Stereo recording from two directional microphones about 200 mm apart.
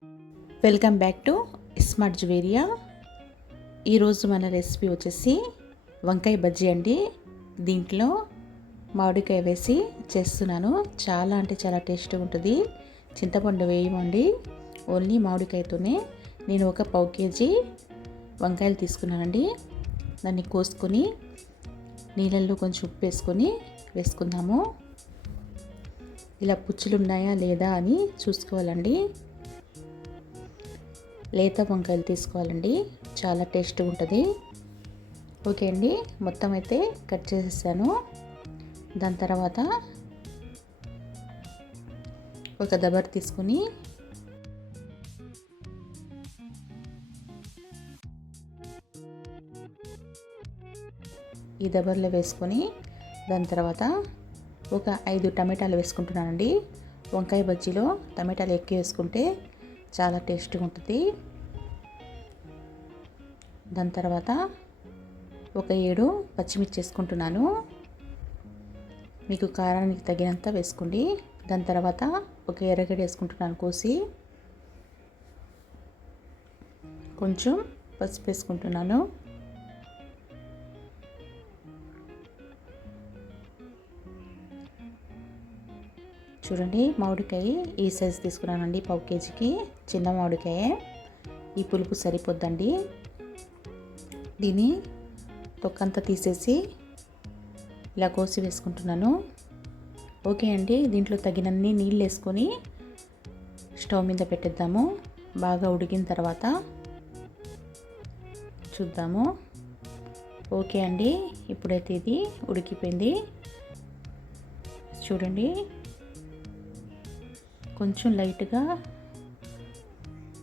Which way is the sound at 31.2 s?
25° left (ahead or behind).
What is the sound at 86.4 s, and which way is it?
Speech, 15° left (ahead or behind).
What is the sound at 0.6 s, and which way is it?
A woman's voice, 30° left (ahead or behind).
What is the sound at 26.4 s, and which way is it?
Speech, 25° left (ahead or behind).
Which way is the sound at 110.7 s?
10° left (ahead or behind).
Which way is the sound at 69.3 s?
15° left (ahead or behind).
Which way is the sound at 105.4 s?
15° left (ahead or behind).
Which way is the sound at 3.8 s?
25° left (ahead or behind).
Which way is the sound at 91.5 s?
15° left (ahead or behind).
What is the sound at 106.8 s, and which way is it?
Music, centre (ahead or behind).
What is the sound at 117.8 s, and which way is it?
A woman's voice, 10° left (ahead or behind).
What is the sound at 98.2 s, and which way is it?
Speech, 15° left (ahead or behind).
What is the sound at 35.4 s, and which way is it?
Speech, 20° left (ahead or behind).